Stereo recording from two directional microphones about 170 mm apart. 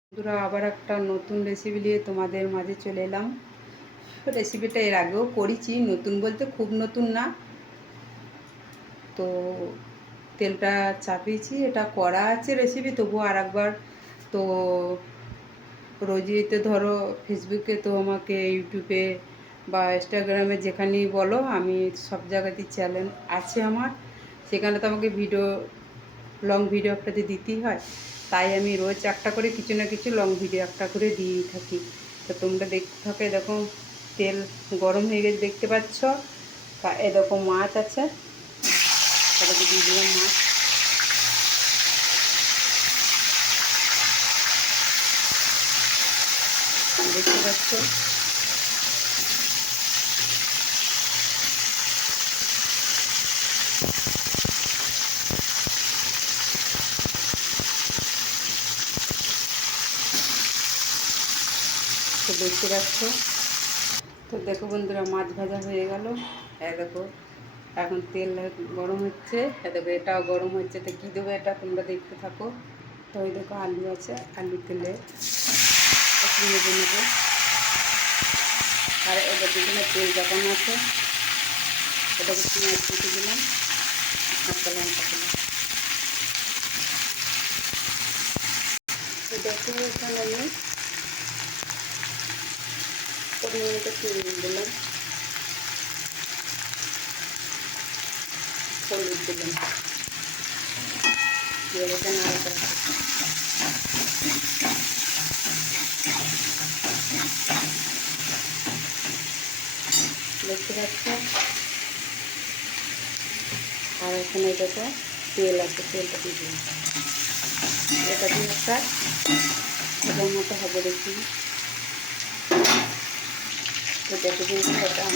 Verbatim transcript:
বন্ধুরা, আবার একটা নতুন রেসিপি নিয়ে তোমাদের মাঝে চলে এলাম। রেসিপিটা এর আগেও করেছি, নতুন বলতে খুব নতুন না। তো তেলটা চাপিয়েছি, এটা করা আছে রেসিপি, তবুও আর একবার। তো রোজই তো ধরো ফেসবুকে তো আমাকে ইউটিউবে বা ইনস্টাগ্রামে যেখানেই বলো, আমি সব জায়গাতেই চ্যানেল আছে আমার, সেখানে তো আমাকে ভিডিও লং ভিডিও একটা দিয়ে দিতেই হয়। তাই আমি রোজ একটা করে কিছু না কিছু লং ভিডিও একটা করে দিয়েই থাকি। তো তোমরা দেখতে থাকে। দেখো তেল গরম হয়ে গেছে, দেখতে পাচ্ছ। এ দেখো মাছ আছে, তাদেরকে দিয়ে দিলাম মাছ। দেখতে পাচ্ছ তো দেখতে পাচ্ছ। তো দেখো বন্ধুরা, মাছ ভাজা হয়ে গেল। হ্যাঁ দেখো এখন তেল গরম হচ্ছে। হ্যাঁ দেখো এটাও গরম হচ্ছে। তো কী দেবো এটা তোমরা দেখতে থাকো। তো ওই দেখো আলু আছে, আলু তেলে নেবো নেবো। আর এটা দিলাম তেল যখন আছে, এটাকে পেঁয়াজ কেটে দিলাম, কাঁচা লঙ্কা দিলাম। দেখো এখানে আমি পরিমাণটা চিনি দিলাম, হলুদ দিলাম, এখানে আলুটা দেখতে পাচ্ছ। আর এখানে দেখো তেল আছে, তেলটা দিয়ে দিলাম। এটা দিয়ে একটা ভাজার মতো হবে দেখি। তো দেখো এটা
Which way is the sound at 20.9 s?
10° right (ahead or behind).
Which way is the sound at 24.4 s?
5° right (ahead or behind).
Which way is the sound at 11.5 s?
20° right (ahead or behind).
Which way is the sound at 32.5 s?
5° right (ahead or behind).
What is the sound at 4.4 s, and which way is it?
A woman's voice, 10° right (ahead or behind).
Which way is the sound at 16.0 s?
10° right (ahead or behind).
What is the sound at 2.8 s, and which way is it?
Speech, 20° right (ahead or behind).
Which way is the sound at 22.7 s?
15° right (ahead or behind).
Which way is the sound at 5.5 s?
20° right (ahead or behind).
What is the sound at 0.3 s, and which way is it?
A woman's voice, 5° right (ahead or behind).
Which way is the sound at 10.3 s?
5° right (ahead or behind).